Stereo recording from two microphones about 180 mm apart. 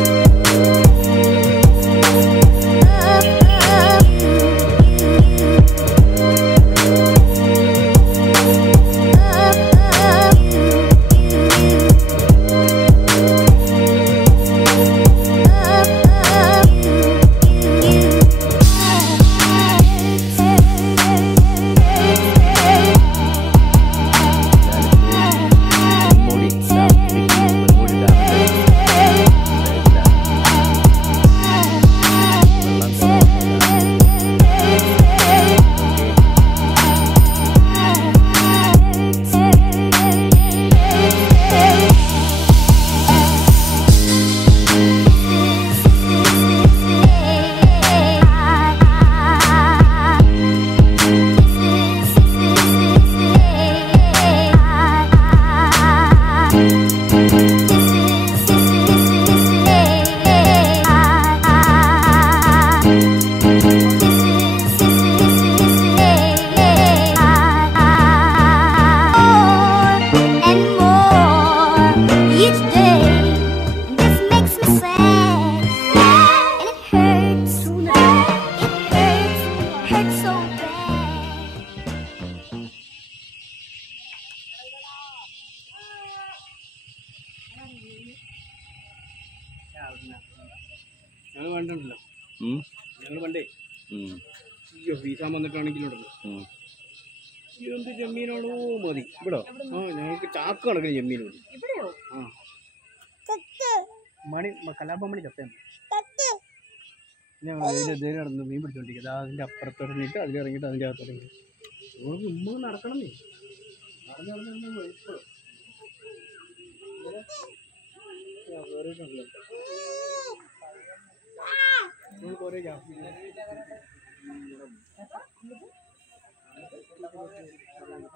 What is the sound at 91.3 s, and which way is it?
Speech, 75° right (ahead or behind).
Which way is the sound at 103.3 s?
50° right (ahead or behind).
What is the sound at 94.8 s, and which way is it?
A man's voice, 65° right (ahead or behind).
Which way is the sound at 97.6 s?
45° right (ahead or behind).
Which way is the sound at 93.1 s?
70° right (ahead or behind).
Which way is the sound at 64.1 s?
Centre (ahead or behind).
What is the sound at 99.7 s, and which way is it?
Speech, 50° right (ahead or behind).